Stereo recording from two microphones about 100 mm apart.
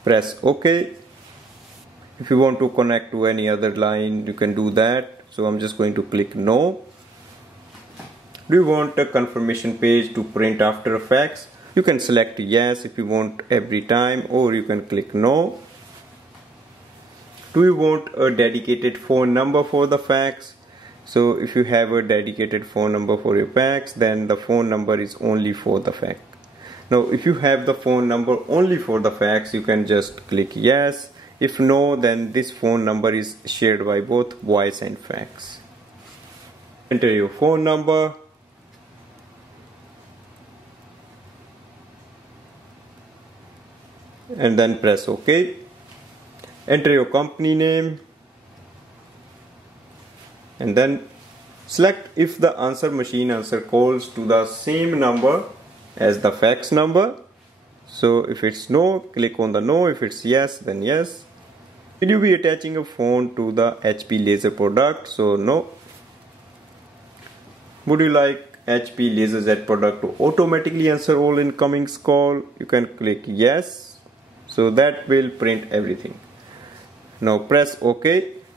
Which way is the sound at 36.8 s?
40° right (ahead or behind).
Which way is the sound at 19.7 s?
45° right (ahead or behind).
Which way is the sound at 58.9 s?
45° right (ahead or behind).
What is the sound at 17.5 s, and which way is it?
Speech, 40° right (ahead or behind).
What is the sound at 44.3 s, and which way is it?
Speech, 45° right (ahead or behind).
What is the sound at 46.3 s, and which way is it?
Speech, 35° right (ahead or behind).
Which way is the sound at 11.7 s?
45° right (ahead or behind).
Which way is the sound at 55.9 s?
35° right (ahead or behind).